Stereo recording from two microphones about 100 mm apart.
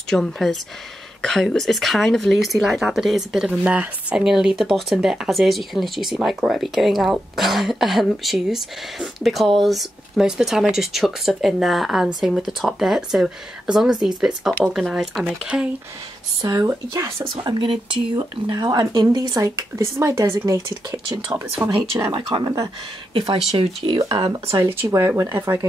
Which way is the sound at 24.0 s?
35° right (ahead or behind).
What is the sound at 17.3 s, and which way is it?
Speech, 55° right (ahead or behind).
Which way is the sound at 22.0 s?
55° right (ahead or behind).